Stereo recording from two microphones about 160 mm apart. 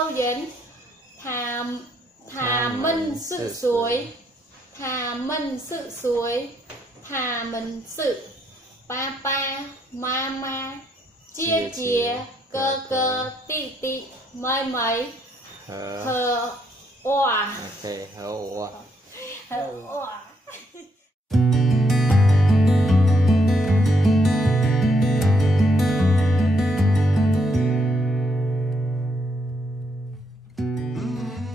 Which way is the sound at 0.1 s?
15° left (ahead or behind).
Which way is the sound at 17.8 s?
20° right (ahead or behind).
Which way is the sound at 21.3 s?
Centre (ahead or behind).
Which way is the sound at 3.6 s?
15° left (ahead or behind).